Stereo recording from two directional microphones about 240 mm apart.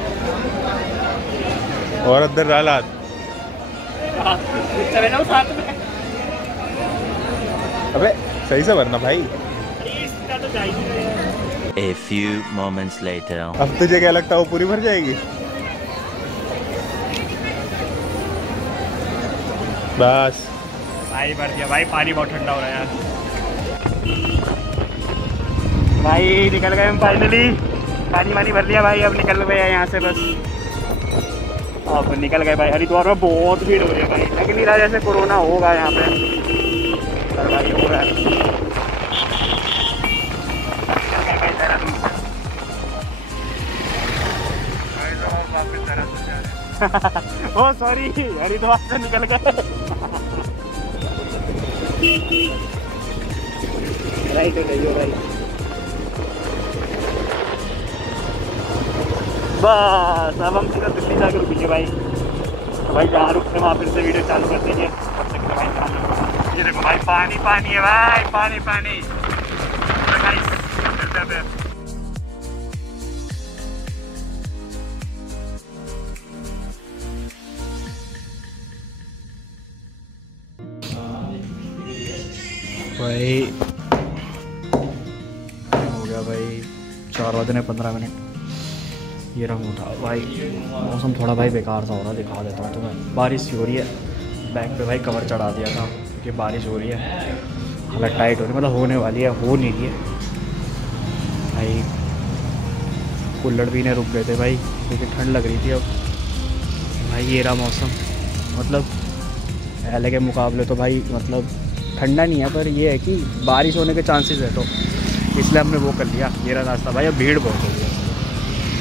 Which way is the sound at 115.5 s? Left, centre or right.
Centre.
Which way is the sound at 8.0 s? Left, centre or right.
Centre.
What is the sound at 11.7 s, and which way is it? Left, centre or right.
Speech, centre.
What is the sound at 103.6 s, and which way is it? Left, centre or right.
Speech, centre.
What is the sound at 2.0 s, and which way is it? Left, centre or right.
Speech, centre.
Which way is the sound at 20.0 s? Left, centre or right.
Left.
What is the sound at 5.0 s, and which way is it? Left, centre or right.
Speech, centre.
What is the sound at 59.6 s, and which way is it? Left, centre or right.
Speech, centre.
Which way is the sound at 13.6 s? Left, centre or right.
Centre.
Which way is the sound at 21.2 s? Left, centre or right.
Centre.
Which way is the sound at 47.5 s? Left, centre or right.
Right.